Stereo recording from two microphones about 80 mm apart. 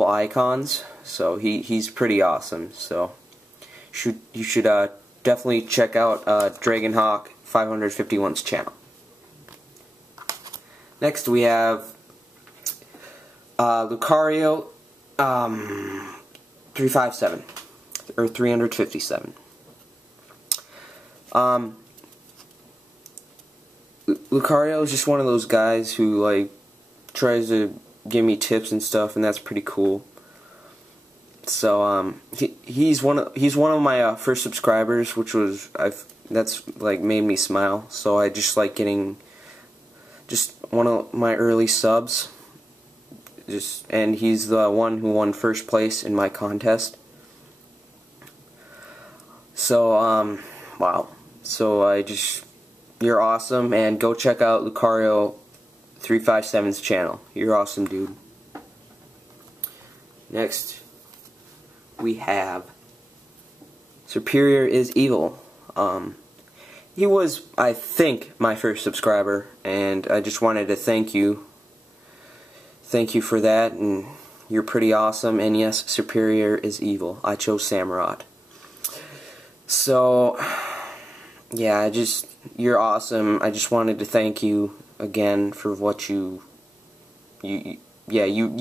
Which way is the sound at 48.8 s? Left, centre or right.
Centre.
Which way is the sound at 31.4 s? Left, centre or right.
Centre.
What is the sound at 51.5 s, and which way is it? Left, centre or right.
Speech, centre.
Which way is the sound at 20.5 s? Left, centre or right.
Centre.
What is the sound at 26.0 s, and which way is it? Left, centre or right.
Speech, centre.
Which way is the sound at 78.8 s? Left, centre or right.
Centre.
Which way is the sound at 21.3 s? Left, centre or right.
Centre.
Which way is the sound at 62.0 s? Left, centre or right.
Centre.